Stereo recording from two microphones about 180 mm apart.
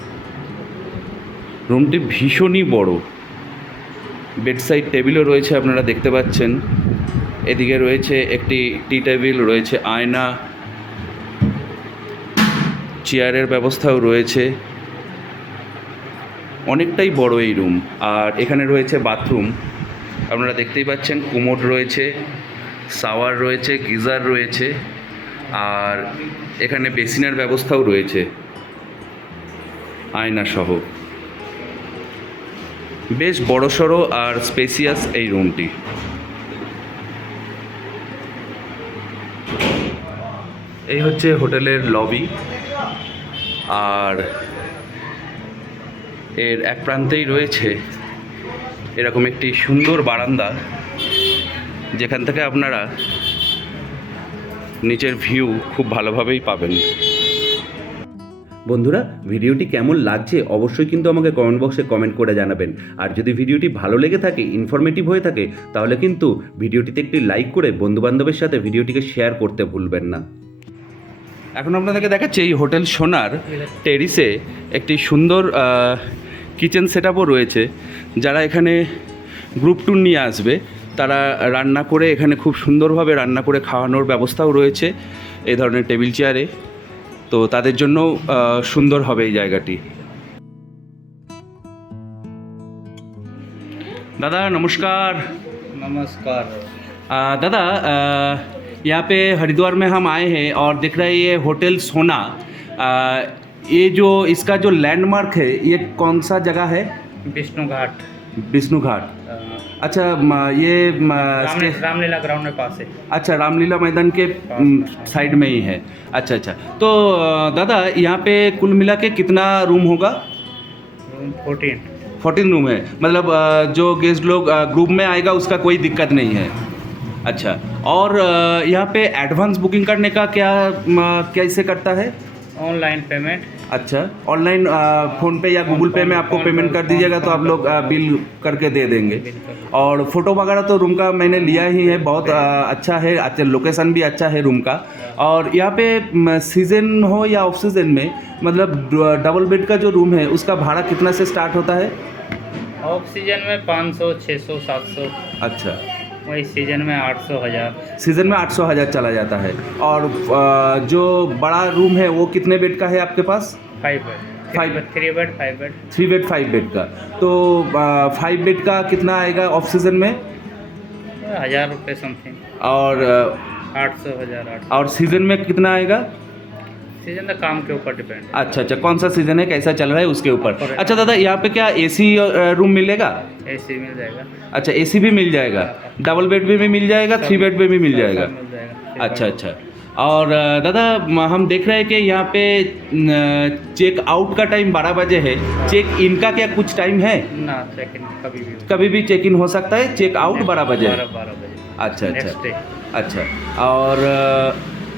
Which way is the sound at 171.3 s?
Centre (ahead or behind).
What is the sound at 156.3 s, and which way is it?
Speech, 5° right (ahead or behind).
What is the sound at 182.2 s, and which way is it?
A man's voice, 5° left (ahead or behind).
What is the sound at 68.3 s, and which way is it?
Speech, 10° right (ahead or behind).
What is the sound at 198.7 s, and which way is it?
A man's voice, 5° right (ahead or behind).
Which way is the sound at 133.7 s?
15° right (ahead or behind).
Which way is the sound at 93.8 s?
5° right (ahead or behind).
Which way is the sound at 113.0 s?
15° right (ahead or behind).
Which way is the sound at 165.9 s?
15° right (ahead or behind).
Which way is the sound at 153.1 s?
10° right (ahead or behind).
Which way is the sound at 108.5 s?
15° right (ahead or behind).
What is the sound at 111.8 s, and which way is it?
Speech, centre (ahead or behind).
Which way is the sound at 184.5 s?
5° left (ahead or behind).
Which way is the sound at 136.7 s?
15° right (ahead or behind).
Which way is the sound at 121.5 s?
5° right (ahead or behind).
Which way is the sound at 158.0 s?
15° right (ahead or behind).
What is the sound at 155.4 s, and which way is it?
A man's voice, 15° right (ahead or behind).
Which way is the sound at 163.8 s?
5° right (ahead or behind).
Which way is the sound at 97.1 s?
Centre (ahead or behind).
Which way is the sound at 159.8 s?
15° right (ahead or behind).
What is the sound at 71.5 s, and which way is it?
A man's voice, centre (ahead or behind).